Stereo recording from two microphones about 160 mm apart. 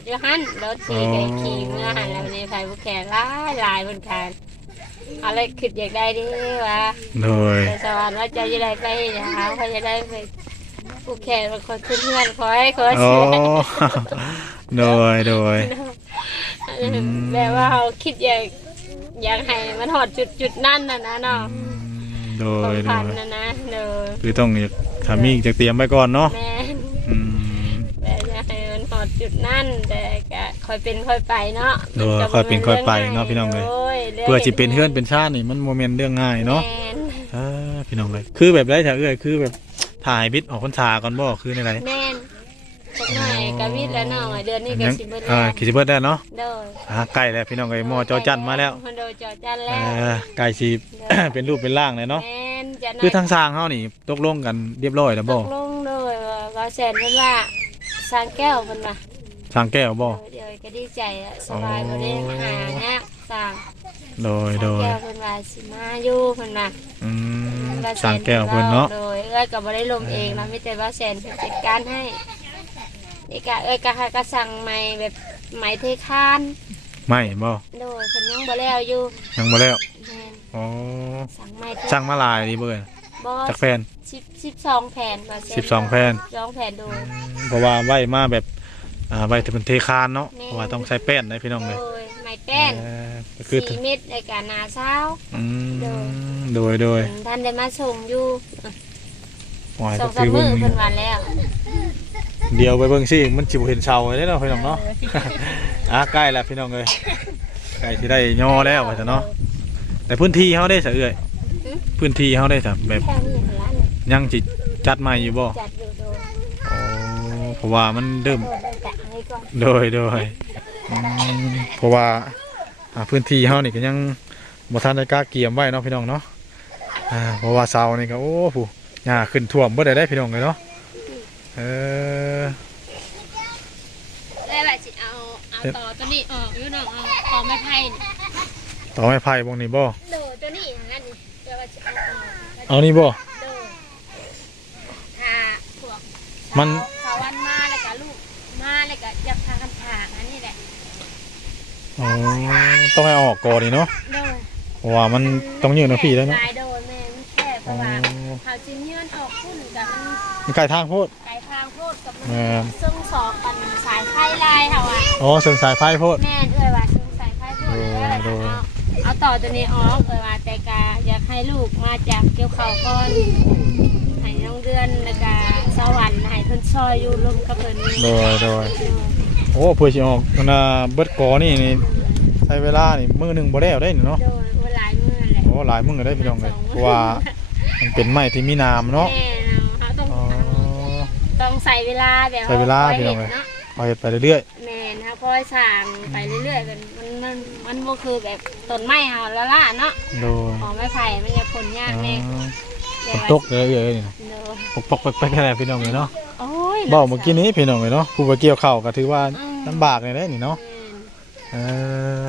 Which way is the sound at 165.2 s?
5° left (ahead or behind).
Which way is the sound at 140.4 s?
80° left.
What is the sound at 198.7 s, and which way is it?
Speech, centre (ahead or behind).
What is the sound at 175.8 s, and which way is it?
Speech, 45° left (ahead or behind).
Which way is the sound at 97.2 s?
10° left (ahead or behind).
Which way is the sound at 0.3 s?
5° left (ahead or behind).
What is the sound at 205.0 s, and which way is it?
Speech, 20° left (ahead or behind).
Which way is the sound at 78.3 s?
15° left (ahead or behind).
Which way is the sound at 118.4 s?
5° right (ahead or behind).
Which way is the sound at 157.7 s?
60° left (ahead or behind).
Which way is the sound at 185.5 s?
15° left (ahead or behind).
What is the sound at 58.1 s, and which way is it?
A man's voice, 10° left (ahead or behind).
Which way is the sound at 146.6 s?
30° left (ahead or behind).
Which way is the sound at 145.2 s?
90° left.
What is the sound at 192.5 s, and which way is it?
Speech, 20° left (ahead or behind).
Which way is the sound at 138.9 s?
15° left (ahead or behind).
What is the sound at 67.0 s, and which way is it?
Sheep, 5° right (ahead or behind).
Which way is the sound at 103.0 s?
20° left (ahead or behind).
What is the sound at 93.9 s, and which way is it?
Speech, 10° left (ahead or behind).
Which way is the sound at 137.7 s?
90° left.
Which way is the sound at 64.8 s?
10° left (ahead or behind).